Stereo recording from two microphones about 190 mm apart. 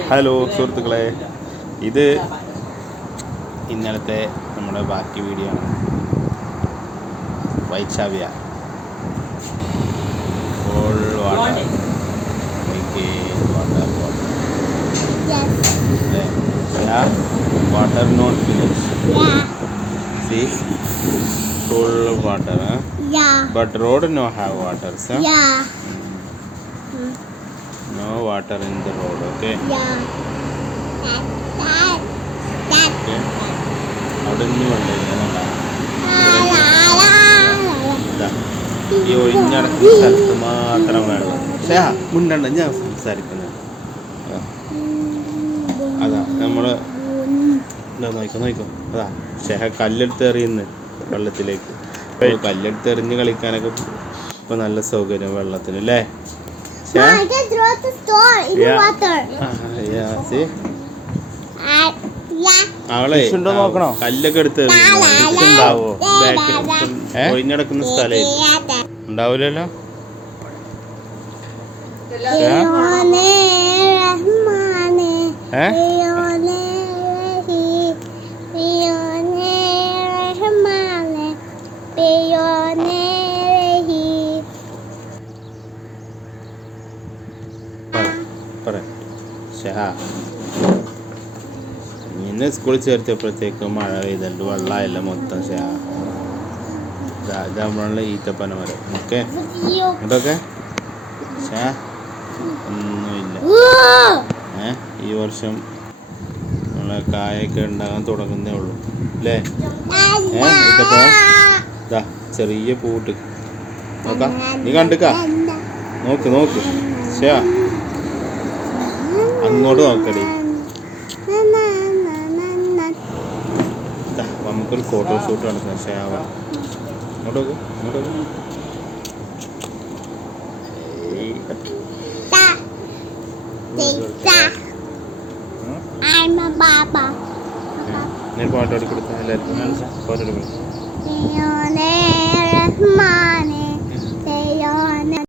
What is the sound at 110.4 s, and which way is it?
A child's voice, 25° right (ahead or behind).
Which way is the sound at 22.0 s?
Centre (ahead or behind).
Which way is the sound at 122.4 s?
20° right (ahead or behind).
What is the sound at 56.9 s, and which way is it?
A child's voice, 10° right (ahead or behind).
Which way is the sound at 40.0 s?
Centre (ahead or behind).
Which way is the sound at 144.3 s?
15° right (ahead or behind).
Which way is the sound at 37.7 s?
Centre (ahead or behind).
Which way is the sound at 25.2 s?
30° right (ahead or behind).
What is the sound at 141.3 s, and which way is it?
Child singing, 15° right (ahead or behind).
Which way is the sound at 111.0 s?
15° right (ahead or behind).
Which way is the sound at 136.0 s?
20° right (ahead or behind).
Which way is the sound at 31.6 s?
25° right (ahead or behind).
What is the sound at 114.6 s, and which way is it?
Speech, 5° left (ahead or behind).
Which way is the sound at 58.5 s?
10° left (ahead or behind).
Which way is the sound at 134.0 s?
5° right (ahead or behind).